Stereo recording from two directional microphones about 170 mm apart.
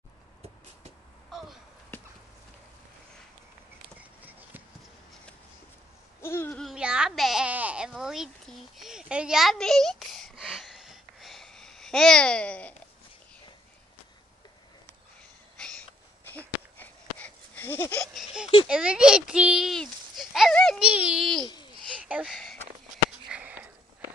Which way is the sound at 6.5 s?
Centre (ahead or behind).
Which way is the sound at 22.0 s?
5° right (ahead or behind).